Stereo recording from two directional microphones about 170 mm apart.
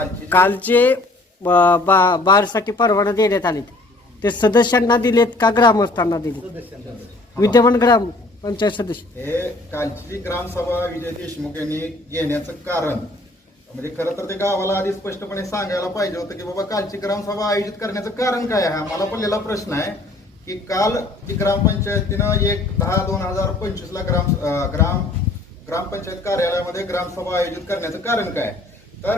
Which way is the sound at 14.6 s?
15° left (ahead or behind).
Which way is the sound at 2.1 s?
25° left (ahead or behind).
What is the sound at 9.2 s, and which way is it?
Speech, 15° left (ahead or behind).